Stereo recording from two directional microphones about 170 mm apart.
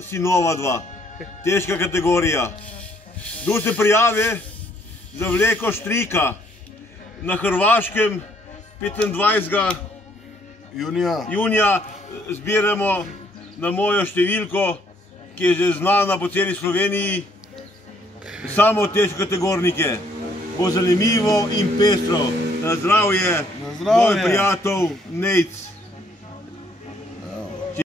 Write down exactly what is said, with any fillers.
Si nova dva, teška kategorija. Kdo se prijavi za vleko štrika na Hrvaškem petindvajsetega junija zbiramo na mojo številko, ki je že znana po celi Sloveniji, samo težkokategornike. Bo zanimivo in pestro. Na zdravje, moj prijatelj Nejc.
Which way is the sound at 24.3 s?
15° left (ahead or behind).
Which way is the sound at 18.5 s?
10° left (ahead or behind).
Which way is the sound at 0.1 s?
15° left (ahead or behind).